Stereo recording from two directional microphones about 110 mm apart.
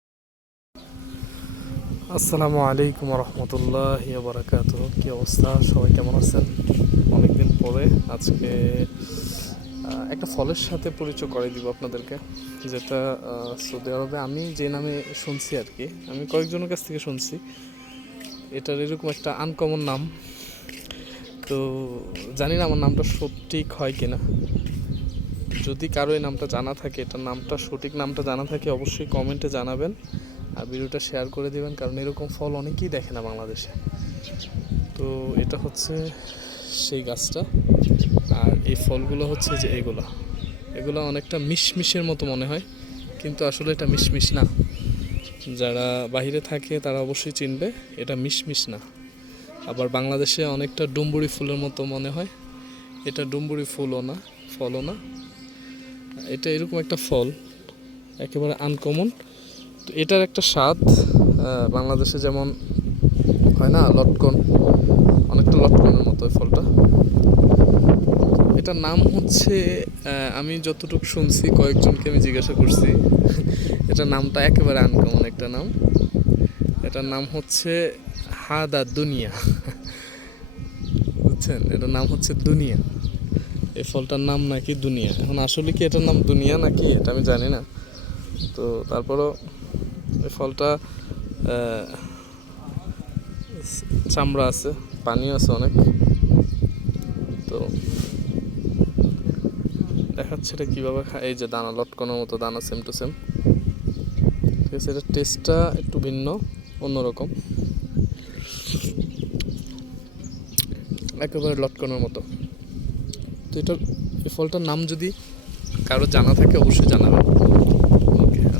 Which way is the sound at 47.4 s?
30° left (ahead or behind).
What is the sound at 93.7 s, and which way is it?
Speech, 90° left.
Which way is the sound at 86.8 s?
45° left (ahead or behind).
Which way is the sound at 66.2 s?
20° left (ahead or behind).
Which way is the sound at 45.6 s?
40° left (ahead or behind).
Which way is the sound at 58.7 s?
90° left.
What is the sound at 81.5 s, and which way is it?
Speech, 35° left (ahead or behind).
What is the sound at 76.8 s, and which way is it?
Speech, 25° left (ahead or behind).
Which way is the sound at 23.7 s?
20° left (ahead or behind).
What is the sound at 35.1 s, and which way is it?
Speech, 20° left (ahead or behind).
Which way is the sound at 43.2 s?
30° left (ahead or behind).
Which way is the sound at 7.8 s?
20° left (ahead or behind).